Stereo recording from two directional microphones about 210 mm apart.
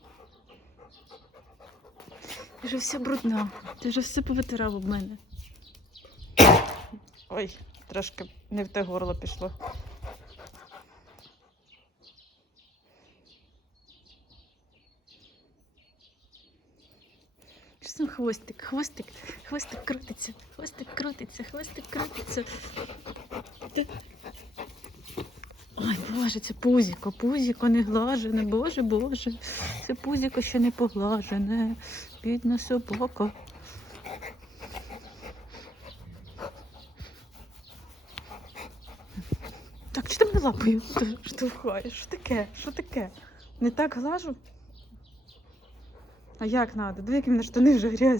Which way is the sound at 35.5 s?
20° left (ahead or behind).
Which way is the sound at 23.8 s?
45° left (ahead or behind).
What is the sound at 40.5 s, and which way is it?
Speech, 25° left (ahead or behind).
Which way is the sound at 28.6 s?
25° left (ahead or behind).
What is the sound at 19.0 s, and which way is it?
Speech, centre (ahead or behind).